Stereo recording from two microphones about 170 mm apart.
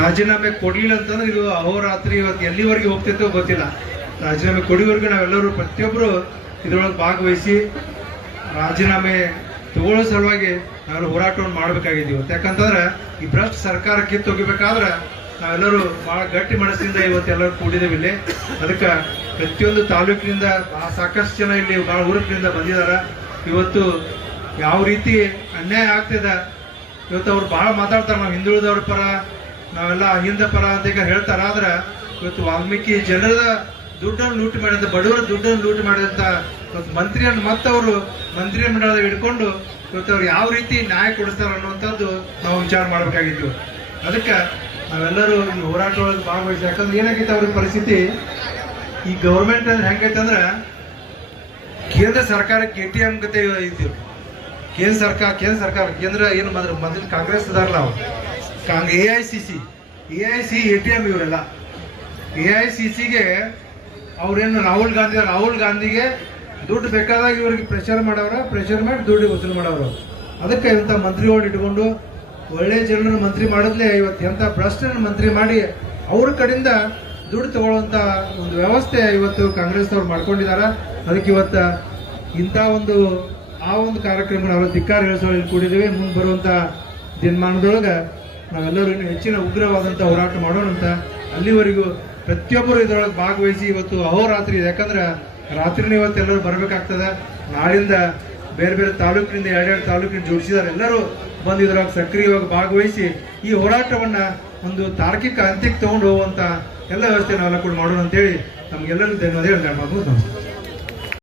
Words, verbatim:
ರಾಜೀನಾಮೆ ಕೊಡ್ಲಿಲ್ಲ ಅಂತಂದ್ರೆ ಇದು ಅಹೋರಾತ್ರಿ ಇವತ್ತು ಎಲ್ಲಿವರೆಗೆ ಹೋಗ್ತಿತ್ತೋ ಗೊತ್ತಿಲ್ಲ. ರಾಜೀನಾಮೆ ಕೊಡಿವರೆಗೂ ನಾವೆಲ್ಲರೂ ಪ್ರತಿಯೊಬ್ಬರು ಇದ್ರೊಳಗೆ ಭಾಗವಹಿಸಿ ರಾಜೀನಾಮೆ ತಗೊಳ್ಳೋ ಸಲುವಾಗಿ ನಾವೆಲ್ಲ ಹೋರಾಟವನ್ನು ಮಾಡಬೇಕಾಗಿದ್ದೀವಿ. ಯಾಕಂತಂದ್ರೆ ಈ ಭ್ರಷ್ಟ ಸರ್ಕಾರ ಕಿತ್ತೊಗಿಬೇಕಾದ್ರೆ ನಾವೆಲ್ಲರೂ ಭಾಳ ಗಟ್ಟಿ ಮನಸ್ಸಿಂದ ಇವತ್ತೆಲ್ಲರೂ ಕೂಡಿದ್ದೇವೆ ಇಲ್ಲಿ. ಅದಕ್ಕೆ ಪ್ರತಿಯೊಂದು ತಾಲೂಕಿನಿಂದ ಸಾಕಷ್ಟು ಜನ ಇಲ್ಲಿ ಭಾಳ ಊರಿನಿಂದ ಬಂದಿದ್ದಾರೆ. ಇವತ್ತು ಯಾವ ರೀತಿ ಅನ್ಯಾಯ ಆಗ್ತಿದೆ ಇವತ್ತು ಅವ್ರು ಭಾಳ ಮಾತಾಡ್ತಾರೆ, ನಾವು ಹಿಂದುಳಿದವ್ರ ಪರ, ನಾವೆಲ್ಲ ಅಹಿಂದ ಪರ ಅಂತ ಈಗ ಹೇಳ್ತಾರೆ. ಆದ್ರೆ ಇವತ್ತು ವಾಲ್ಮೀಕಿ ಜನರ ದುಡ್ಡನ್ನು ಲೂಟಿ ಮಾಡಿದ, ಬಡವರ ದುಡ್ಡನ್ನು ಲೂಟಿ ಮಾಡಿದಂಥ ಇವತ್ತು ಮಂತ್ರಿಯನ್ನು ಮತ್ತವರು ಮಂತ್ರಿ ಮಂಡಳದಾಗ ಹಿಡ್ಕೊಂಡು ಇವತ್ತು ಅವ್ರು ಯಾವ ರೀತಿ ನ್ಯಾಯ ಕೊಡಿಸ್ತಾರೆ ಅನ್ನುವಂಥದ್ದು ನಾವು ವಿಚಾರ ಮಾಡಬೇಕಾಗಿತ್ತು. ಅದಕ್ಕೆ ನಾವೆಲ್ಲರೂ ಈ ಹೋರಾಟ ಒಳಗೆ ಭಾಗವಹಿಸಿ. ಯಾಕಂದ್ರೆ ಏನಾಗೈತೆ ಅವ್ರ ಪರಿಸ್ಥಿತಿ, ಈ ಗೌರ್ಮೆಂಟ್ ಹೆಂಗೈತೆ ಅಂದ್ರೆ ಕೇಂದ್ರ ಸರ್ಕಾರಕ್ಕೆ ಎ ಟಿ ಎಂ ಗತೆ ಐತಿ. ಕೇಂದ್ರ ಸರ್ಕಾರ ಕೇಂದ್ರ ಸರ್ಕಾರ ಕೇಂದ್ರ ಏನು ಮೊದಲು ಮೊದಲು ಕಾಂಗ್ರೆಸ್ ಅದಾರಲ್ಲ ಅವ್ರು Kong A I C C A I C A T M ಇವರೆಲ್ಲ ಎ ಐ ಸಿ ಸಿಗೆ ಅವ್ರೇನು ರಾಹುಲ್ ಗಾಂಧಿ ರಾಹುಲ್ ಗಾಂಧಿಗೆ ದುಡ್ಡು ಬೇಕಾದಾಗ ಇವ್ರಿಗೆ ಪ್ರೆಷರ್ ಮಾಡವ್ರ, ಪ್ರೆಷರ್ ಮಾಡಿ ದುಡ್ಡು ವಸೂಲು ಮಾಡವ್ರು. ಅದಕ್ಕೆ ಇಂಥ ಮಂತ್ರಿಗಳು ಇಟ್ಕೊಂಡು ಒಳ್ಳೆ ಜನರನ್ನು ಮಂತ್ರಿ ಮಾಡಿದ್ಲೆ ಇವತ್ತು ಎಂಥ ಭ್ರಷ್ಟರನ್ನು ಮಂತ್ರಿ ಮಾಡಿ ಅವ್ರ ಕಡೆಯಿಂದ ದುಡ್ಡು ತಗೊಳ್ಳುವಂಥ ಒಂದು ವ್ಯವಸ್ಥೆ ಇವತ್ತು ಕಾಂಗ್ರೆಸ್ ಅವ್ರು ಮಾಡ್ಕೊಂಡಿದ್ದಾರೆ. ಅದಕ್ಕೆ ಇವತ್ತು ಇಂಥ ಒಂದು ಆ ಒಂದು ಕಾರ್ಯಕ್ರಮ ನಾವು ಧಿಕ್ಕಾರ ಹೇಳಿಸೋಲ್ಲಿ ಕೂಡಿದ್ದೀವಿ. ಮುಂದೆ ಬರುವಂಥ ದಿನಮಾನದೊಳಗೆ ನಾವೆಲ್ಲರೂ ಇನ್ನೂ ಹೆಚ್ಚಿನ ಉಗ್ರವಾದಂಥ ಹೋರಾಟ ಮಾಡೋಣಂತ. ಅಲ್ಲಿವರೆಗೂ ಪ್ರತಿಯೊಬ್ಬರು ಇದರೊಳಗೆ ಭಾಗವಹಿಸಿ ಇವತ್ತು ಅಹೋರಾತ್ರಿ, ಯಾಕಂದ್ರೆ ರಾತ್ರಿನೇ ಇವತ್ತು ಎಲ್ಲರೂ ಬರಬೇಕಾಗ್ತದೆ. ನಾಳಿಂದ ಬೇರೆ ಬೇರೆ ತಾಲೂಕಿನಿಂದ ಎರಡೆರಡು ತಾಲೂಕಿನ ಜೋಡಿಸಿದ್ದಾರೆ. ಎಲ್ಲರೂ ಬಂದು ಇದರೊಳಗೆ ಸಕ್ರಿಯವಾಗಿ ಭಾಗವಹಿಸಿ ಈ ಹೋರಾಟವನ್ನು ಒಂದು ತಾರ್ಕಿಕ ಅಂತ್ಯಕ್ಕೆ ತಗೊಂಡು ಹೋಗುವಂಥ ಎಲ್ಲ ವ್ಯವಸ್ಥೆ ನಾವೆಲ್ಲ ಕೂಡ ಮಾಡೋಣ ಅಂತೇಳಿ ನಮಗೆಲ್ಲರಿಗೂ ಧನ್ಯವಾದ ಹೇಳಿ ನಮಸ್ಕಾರ.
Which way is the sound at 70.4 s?
60° left (ahead or behind).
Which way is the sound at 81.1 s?
75° left (ahead or behind).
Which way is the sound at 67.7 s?
70° left (ahead or behind).